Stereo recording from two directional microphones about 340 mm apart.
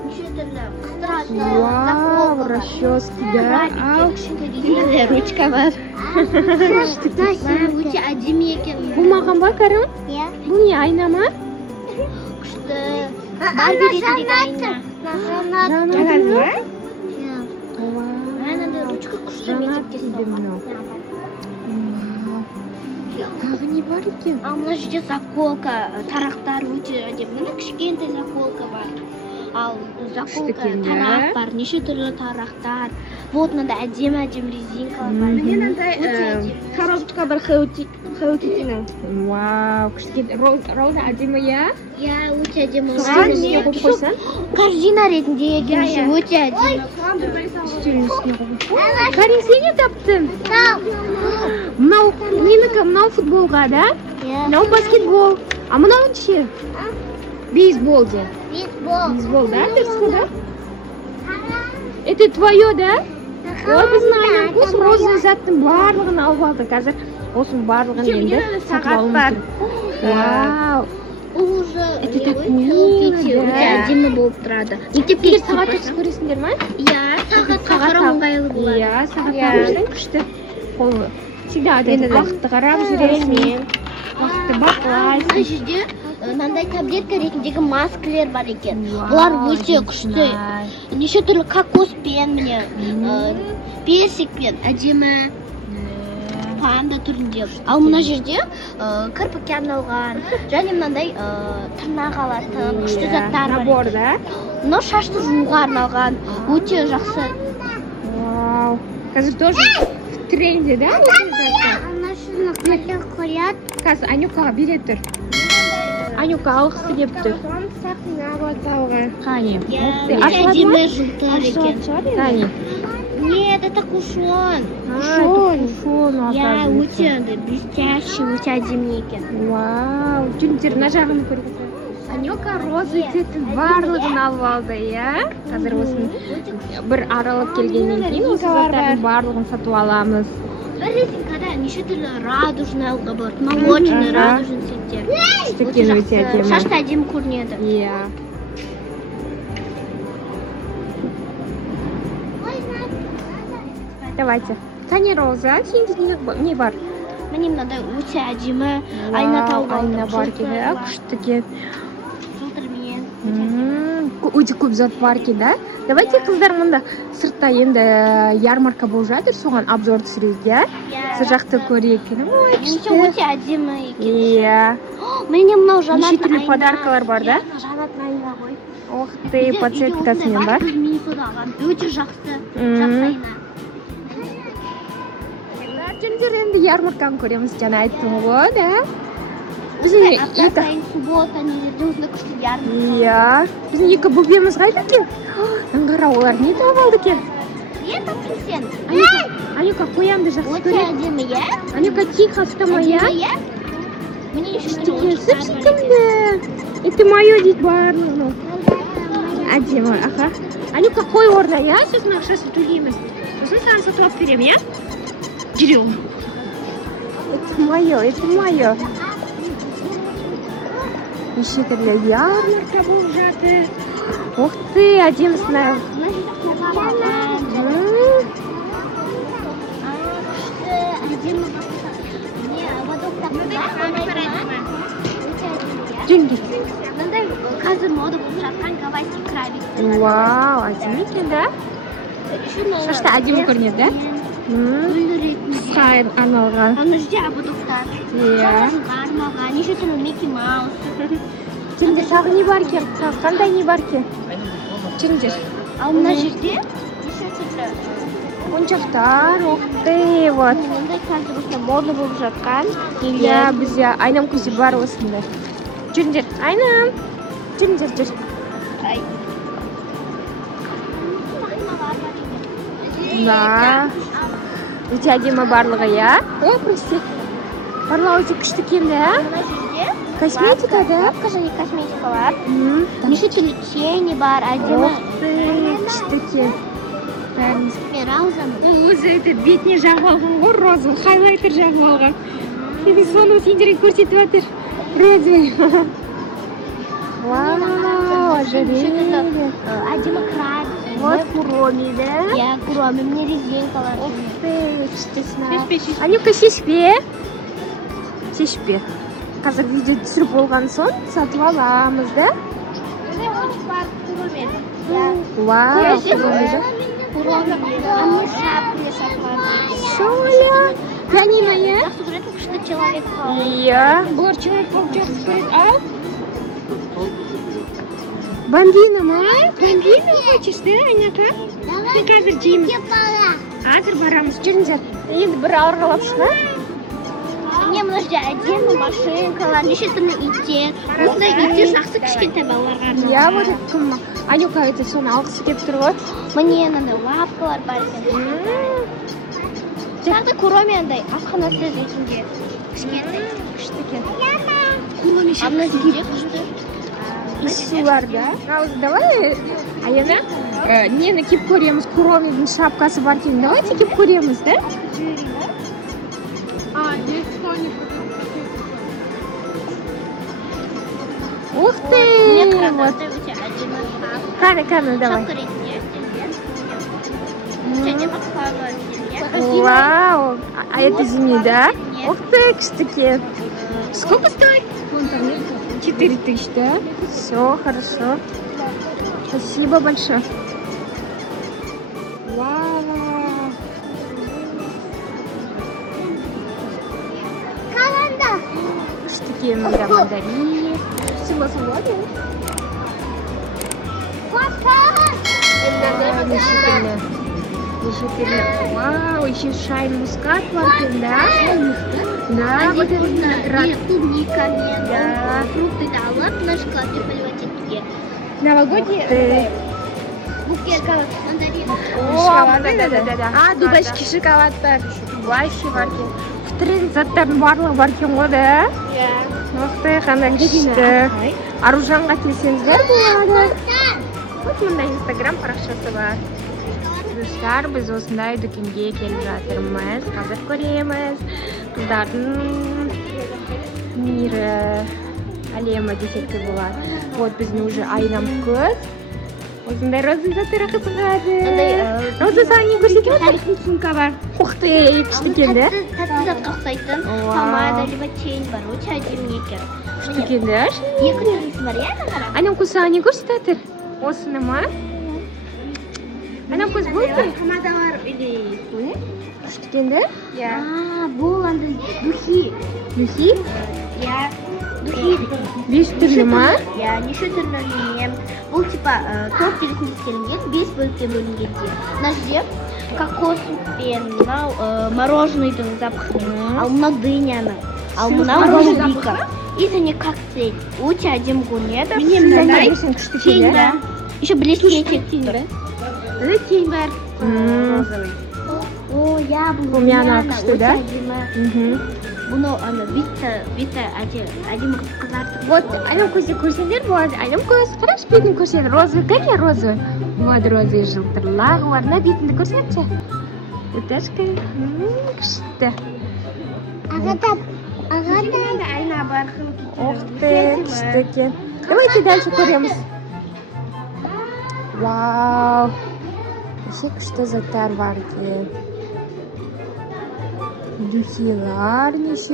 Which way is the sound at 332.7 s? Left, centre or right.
Left.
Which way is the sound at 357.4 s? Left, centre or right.
Centre.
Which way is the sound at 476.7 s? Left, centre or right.
Centre.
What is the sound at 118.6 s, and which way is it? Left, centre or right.
A woman's voice, left.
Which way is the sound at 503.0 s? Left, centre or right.
Centre.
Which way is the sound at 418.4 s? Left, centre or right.
Left.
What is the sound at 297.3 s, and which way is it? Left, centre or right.
Speech, centre.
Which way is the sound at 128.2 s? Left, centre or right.
Centre.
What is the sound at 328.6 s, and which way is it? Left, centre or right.
A child's voice, centre.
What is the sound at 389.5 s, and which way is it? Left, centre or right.
Speech, centre.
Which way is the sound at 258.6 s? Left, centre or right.
Centre.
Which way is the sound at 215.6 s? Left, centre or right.
Right.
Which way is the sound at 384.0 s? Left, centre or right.
Centre.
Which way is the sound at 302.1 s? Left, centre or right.
Centre.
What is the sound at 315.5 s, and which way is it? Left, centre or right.
A child's voice, centre.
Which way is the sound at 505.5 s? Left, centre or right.
Centre.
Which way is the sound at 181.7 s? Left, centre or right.
Centre.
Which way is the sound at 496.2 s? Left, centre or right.
Centre.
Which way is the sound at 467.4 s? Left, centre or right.
Right.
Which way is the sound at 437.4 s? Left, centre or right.
Centre.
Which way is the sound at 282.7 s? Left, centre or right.
Centre.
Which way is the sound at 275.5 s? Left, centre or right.
Centre.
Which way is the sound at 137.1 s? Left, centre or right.
Centre.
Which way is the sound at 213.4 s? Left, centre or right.
Right.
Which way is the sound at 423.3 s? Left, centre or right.
Left.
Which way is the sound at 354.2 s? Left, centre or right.
Centre.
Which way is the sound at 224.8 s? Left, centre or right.
Centre.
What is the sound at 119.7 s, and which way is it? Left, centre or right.
A woman's voice, centre.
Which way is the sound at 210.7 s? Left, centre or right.
Centre.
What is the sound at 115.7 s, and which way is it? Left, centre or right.
Music, centre.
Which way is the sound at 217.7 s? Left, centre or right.
Centre.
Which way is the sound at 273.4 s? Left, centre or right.
Centre.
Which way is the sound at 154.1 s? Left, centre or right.
Centre.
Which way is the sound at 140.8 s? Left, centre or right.
Centre.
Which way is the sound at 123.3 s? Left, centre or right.
Centre.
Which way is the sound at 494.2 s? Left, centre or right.
Centre.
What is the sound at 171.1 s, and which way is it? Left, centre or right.
Speech, centre.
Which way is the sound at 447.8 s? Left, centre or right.
Centre.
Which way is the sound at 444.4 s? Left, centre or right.
Centre.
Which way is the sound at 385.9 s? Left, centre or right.
Centre.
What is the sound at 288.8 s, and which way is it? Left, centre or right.
Speech, right.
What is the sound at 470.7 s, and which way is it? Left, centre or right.
Speech, centre.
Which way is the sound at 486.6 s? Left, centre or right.
Centre.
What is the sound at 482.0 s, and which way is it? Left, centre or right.
Speech, centre.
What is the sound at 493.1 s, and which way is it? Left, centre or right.
Speech, right.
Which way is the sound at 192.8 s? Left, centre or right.
Centre.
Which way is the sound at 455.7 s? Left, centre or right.
Centre.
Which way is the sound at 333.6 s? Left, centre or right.
Right.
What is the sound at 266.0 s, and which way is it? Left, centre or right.
A woman's voice, centre.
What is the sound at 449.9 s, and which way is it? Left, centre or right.
Speech, centre.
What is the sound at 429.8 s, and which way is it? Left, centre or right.
A child's voice, centre.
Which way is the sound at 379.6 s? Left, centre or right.
Centre.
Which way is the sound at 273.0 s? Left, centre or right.
Right.